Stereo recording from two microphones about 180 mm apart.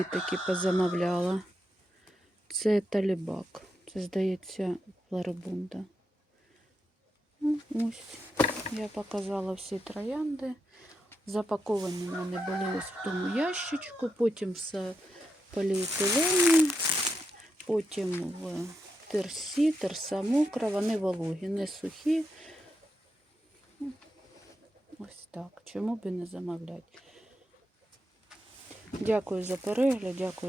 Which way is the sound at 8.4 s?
Centre (ahead or behind).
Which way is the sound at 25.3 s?
Centre (ahead or behind).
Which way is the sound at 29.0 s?
10° right (ahead or behind).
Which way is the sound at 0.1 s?
Centre (ahead or behind).